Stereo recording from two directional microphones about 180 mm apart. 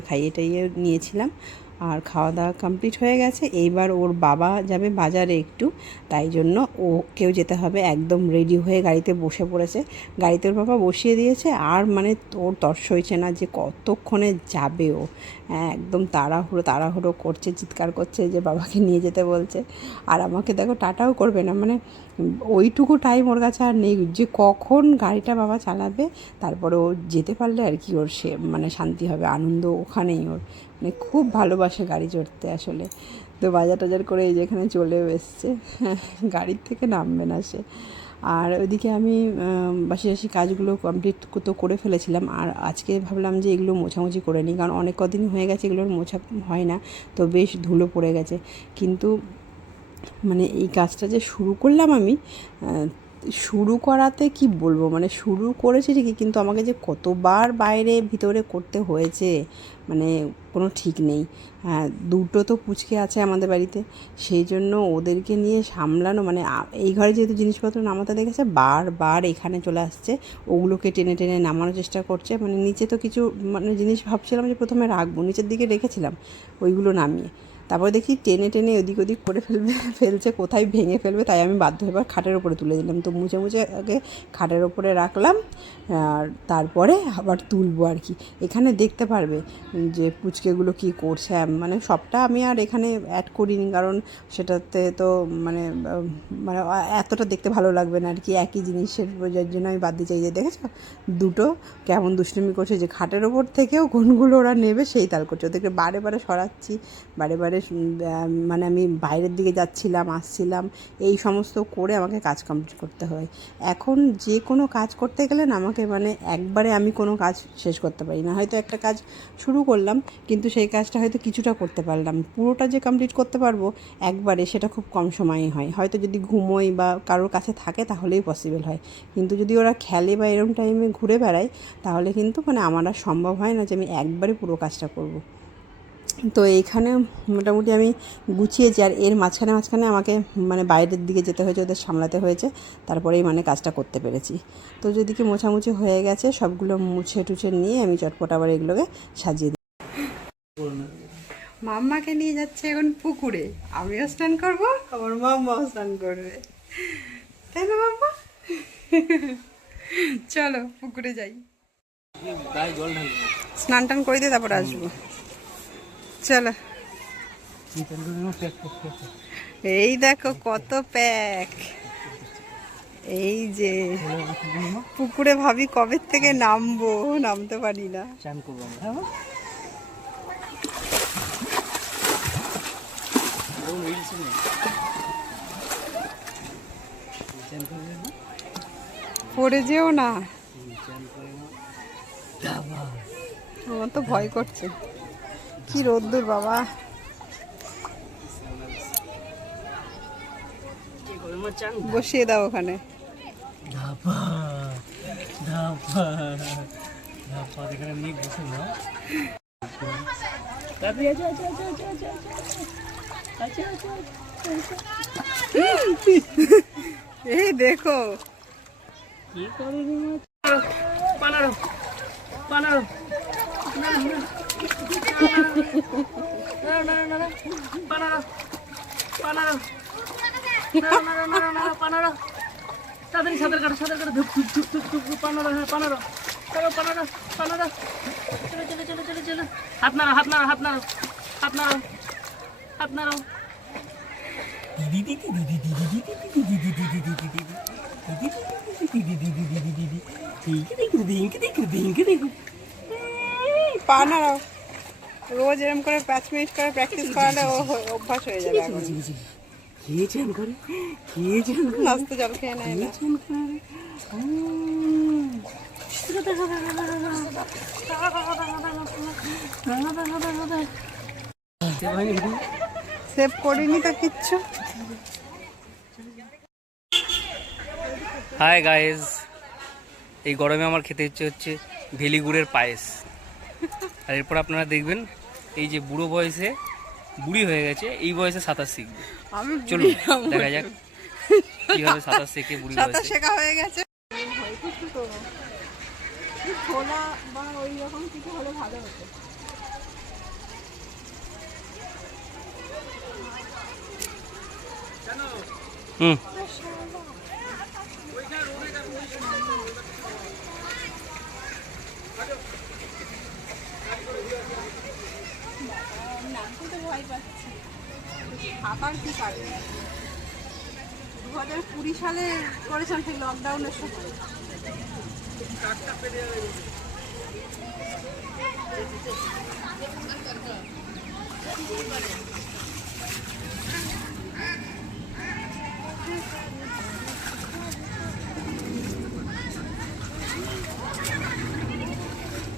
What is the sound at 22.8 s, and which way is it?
Speech, 25° right (ahead or behind).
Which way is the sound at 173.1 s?
5° left (ahead or behind).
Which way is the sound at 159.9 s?
Centre (ahead or behind).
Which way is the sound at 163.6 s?
10° left (ahead or behind).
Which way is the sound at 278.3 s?
10° left (ahead or behind).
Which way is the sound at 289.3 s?
20° left (ahead or behind).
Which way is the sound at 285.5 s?
10° right (ahead or behind).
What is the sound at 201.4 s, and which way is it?
Speech, centre (ahead or behind).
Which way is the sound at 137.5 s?
20° right (ahead or behind).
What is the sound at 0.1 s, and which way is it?
Speech, 30° right (ahead or behind).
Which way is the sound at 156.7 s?
Centre (ahead or behind).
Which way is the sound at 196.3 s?
5° left (ahead or behind).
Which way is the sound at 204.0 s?
Centre (ahead or behind).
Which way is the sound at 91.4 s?
25° right (ahead or behind).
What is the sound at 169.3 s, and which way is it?
Speech, 5° left (ahead or behind).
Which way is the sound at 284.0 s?
5° left (ahead or behind).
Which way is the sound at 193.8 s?
Centre (ahead or behind).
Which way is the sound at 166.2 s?
10° left (ahead or behind).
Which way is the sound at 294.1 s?
Centre (ahead or behind).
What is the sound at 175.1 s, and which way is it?
Speech, 10° left (ahead or behind).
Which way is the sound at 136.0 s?
20° right (ahead or behind).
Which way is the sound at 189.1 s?
10° left (ahead or behind).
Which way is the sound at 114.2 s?
20° right (ahead or behind).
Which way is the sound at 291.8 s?
25° left (ahead or behind).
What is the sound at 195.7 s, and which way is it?
Speech, 15° left (ahead or behind).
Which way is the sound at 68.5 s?
20° right (ahead or behind).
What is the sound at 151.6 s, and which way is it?
Speech, 5° left (ahead or behind).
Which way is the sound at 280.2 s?
5° left (ahead or behind).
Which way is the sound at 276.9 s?
Centre (ahead or behind).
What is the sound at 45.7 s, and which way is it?
Speech, 30° right (ahead or behind).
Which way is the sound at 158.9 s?
Centre (ahead or behind).